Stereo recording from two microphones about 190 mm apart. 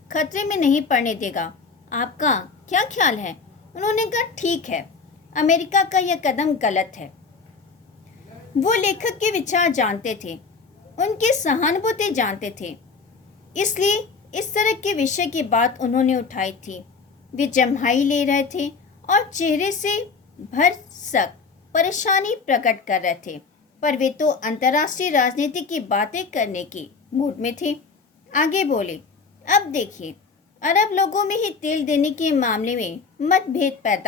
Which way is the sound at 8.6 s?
40° left (ahead or behind).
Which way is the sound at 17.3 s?
40° left (ahead or behind).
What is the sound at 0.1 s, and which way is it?
A woman's voice, 40° left (ahead or behind).